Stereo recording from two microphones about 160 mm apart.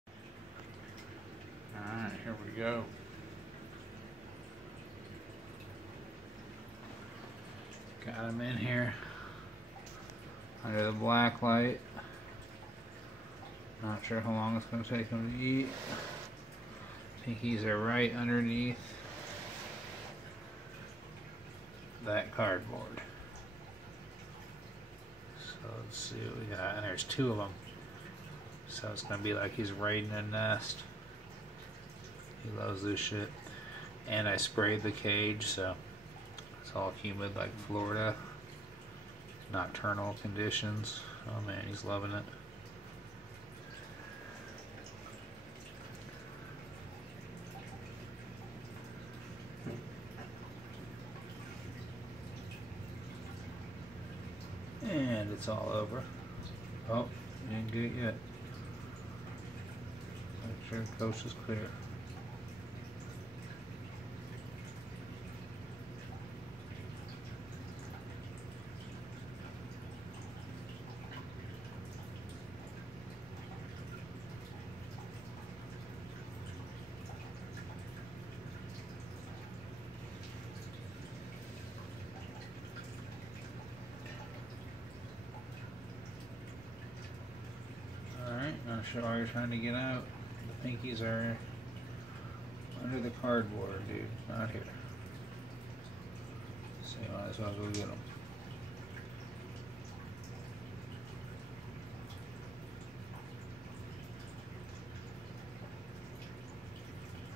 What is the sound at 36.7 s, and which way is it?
Speech, 15° left (ahead or behind).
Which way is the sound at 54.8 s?
10° left (ahead or behind).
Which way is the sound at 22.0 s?
10° left (ahead or behind).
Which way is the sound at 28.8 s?
20° left (ahead or behind).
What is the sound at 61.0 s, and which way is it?
Speech, 15° left (ahead or behind).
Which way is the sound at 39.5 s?
15° left (ahead or behind).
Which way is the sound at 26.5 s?
15° left (ahead or behind).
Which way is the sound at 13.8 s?
15° left (ahead or behind).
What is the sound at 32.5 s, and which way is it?
Speech, 10° left (ahead or behind).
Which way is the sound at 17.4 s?
5° left (ahead or behind).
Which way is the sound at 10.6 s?
15° left (ahead or behind).